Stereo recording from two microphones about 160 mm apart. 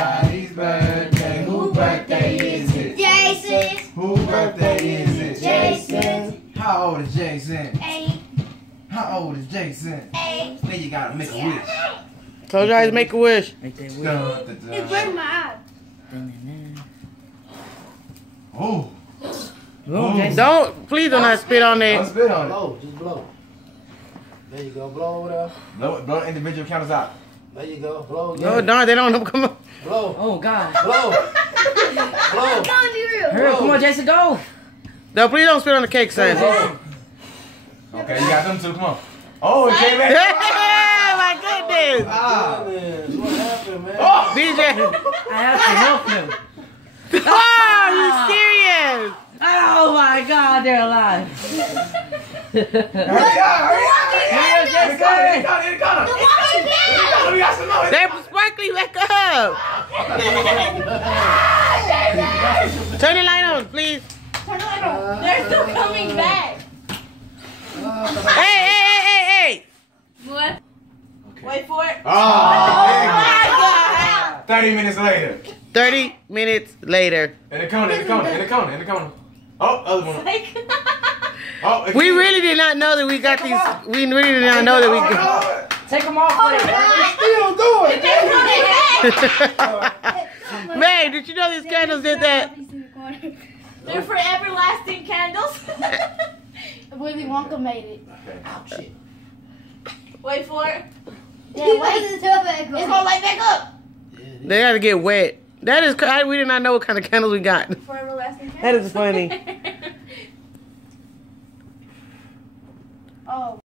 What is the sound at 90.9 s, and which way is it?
Speech, 5° left (ahead or behind).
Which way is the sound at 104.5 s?
5° left (ahead or behind).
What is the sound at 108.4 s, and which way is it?
A man's voice, 20° right (ahead or behind).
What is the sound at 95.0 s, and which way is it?
A woman's voice, 25° left (ahead or behind).